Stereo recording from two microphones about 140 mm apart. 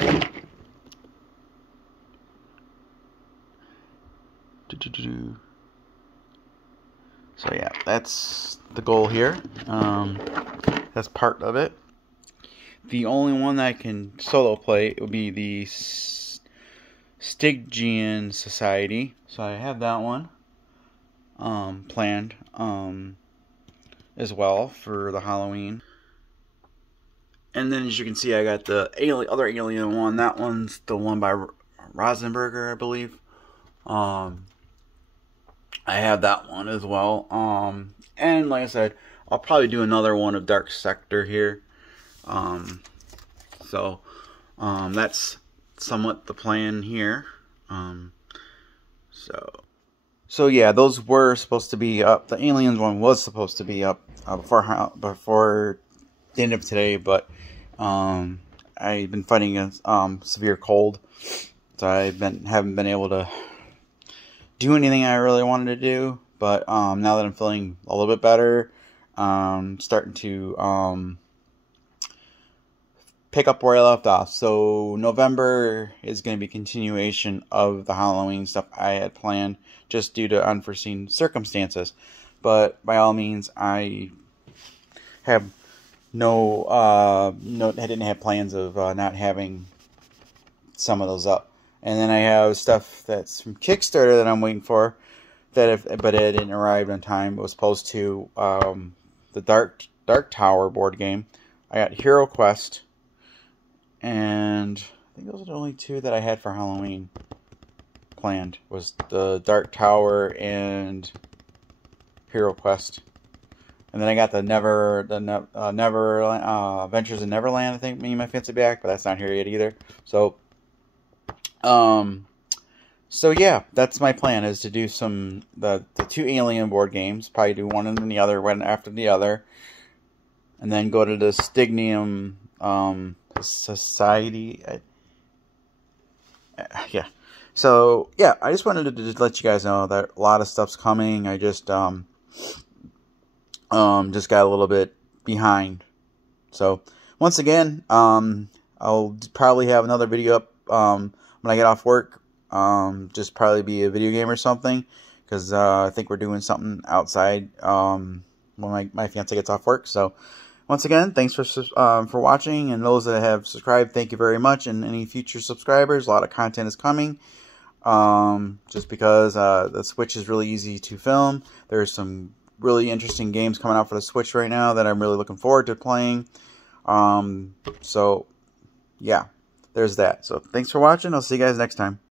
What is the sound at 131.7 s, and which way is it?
Speech, 15° left (ahead or behind).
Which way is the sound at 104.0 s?
15° left (ahead or behind).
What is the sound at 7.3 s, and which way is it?
Speech, 35° left (ahead or behind).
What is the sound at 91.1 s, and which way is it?
Speech, 25° left (ahead or behind).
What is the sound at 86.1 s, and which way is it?
Speech, 25° left (ahead or behind).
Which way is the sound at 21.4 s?
10° left (ahead or behind).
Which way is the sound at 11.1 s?
5° right (ahead or behind).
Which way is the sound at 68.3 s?
20° left (ahead or behind).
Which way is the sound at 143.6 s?
25° left (ahead or behind).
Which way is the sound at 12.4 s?
10° left (ahead or behind).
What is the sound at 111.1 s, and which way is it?
Gunshot, 5° right (ahead or behind).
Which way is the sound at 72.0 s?
15° left (ahead or behind).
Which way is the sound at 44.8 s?
5° left (ahead or behind).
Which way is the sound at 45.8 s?
Centre (ahead or behind).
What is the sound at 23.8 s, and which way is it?
Speech, 15° left (ahead or behind).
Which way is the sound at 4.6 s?
35° left (ahead or behind).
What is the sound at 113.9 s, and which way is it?
Speech, 15° left (ahead or behind).